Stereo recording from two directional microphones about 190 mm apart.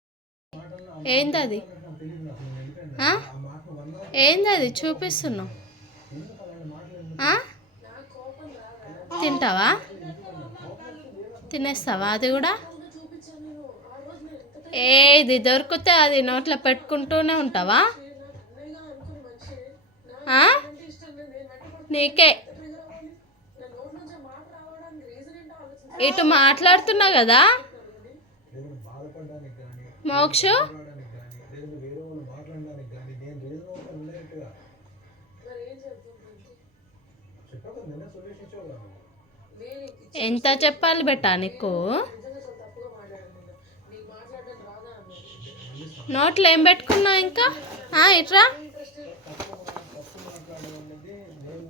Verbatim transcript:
ఏందది? ఏందది చూపిస్తున్నావు? తింటావా? తినేస్తావా అది కూడా? ఏది దొరికితే అది నోట్లో పెట్టుకుంటూనే ఉంటావా? నీకే ఇటు మాట్లాడుతున్నా కదా మోక్షు. ఎంత చెప్పాలి బెట్టా నీకు? నోట్లో ఏం పెట్టుకున్నావు ఇంకా? ఇట్రా.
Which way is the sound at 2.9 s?
25° left (ahead or behind).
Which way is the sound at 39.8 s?
30° left (ahead or behind).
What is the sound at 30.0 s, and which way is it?
A woman's voice, 30° left (ahead or behind).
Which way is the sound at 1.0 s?
30° left (ahead or behind).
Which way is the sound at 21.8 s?
30° left (ahead or behind).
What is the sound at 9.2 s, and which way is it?
A woman's voice, 25° left (ahead or behind).